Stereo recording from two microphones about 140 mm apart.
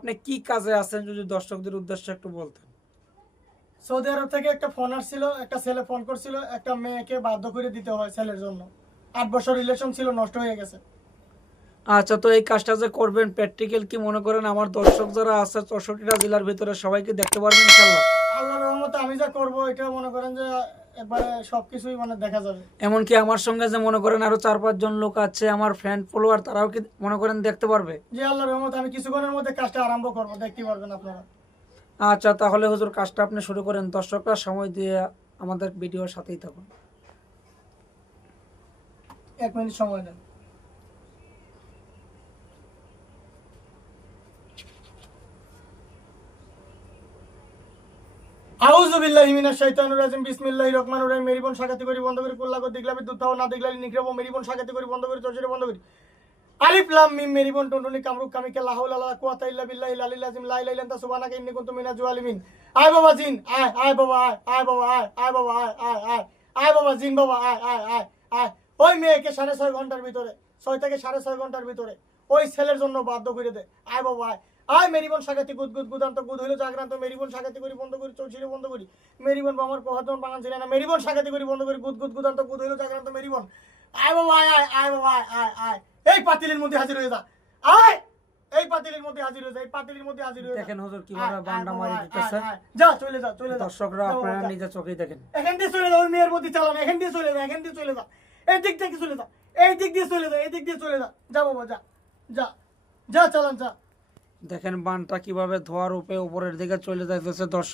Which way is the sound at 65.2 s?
5° right (ahead or behind).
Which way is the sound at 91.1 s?
10° right (ahead or behind).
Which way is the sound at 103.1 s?
15° right (ahead or behind).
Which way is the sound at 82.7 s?
35° right (ahead or behind).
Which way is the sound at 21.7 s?
Centre (ahead or behind).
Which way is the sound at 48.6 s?
10° right (ahead or behind).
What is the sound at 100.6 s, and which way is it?
Speech, 5° right (ahead or behind).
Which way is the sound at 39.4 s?
10° right (ahead or behind).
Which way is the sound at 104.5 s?
Centre (ahead or behind).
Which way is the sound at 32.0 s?
10° left (ahead or behind).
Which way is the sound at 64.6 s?
10° right (ahead or behind).